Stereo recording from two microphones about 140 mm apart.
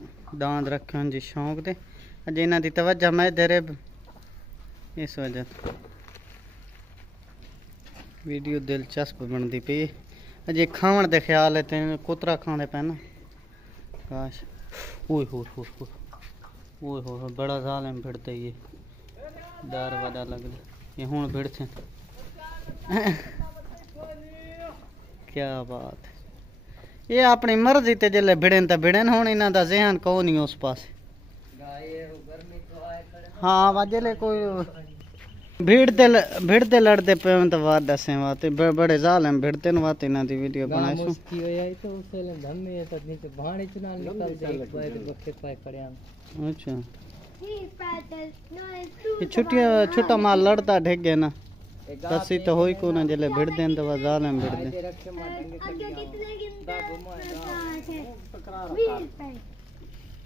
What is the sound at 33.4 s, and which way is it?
Speech, 20° right (ahead or behind).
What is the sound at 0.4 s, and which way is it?
Speech, 15° right (ahead or behind).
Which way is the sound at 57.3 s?
40° left (ahead or behind).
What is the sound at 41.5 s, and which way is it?
Speech, 55° left (ahead or behind).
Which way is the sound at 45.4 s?
60° left (ahead or behind).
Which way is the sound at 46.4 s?
10° right (ahead or behind).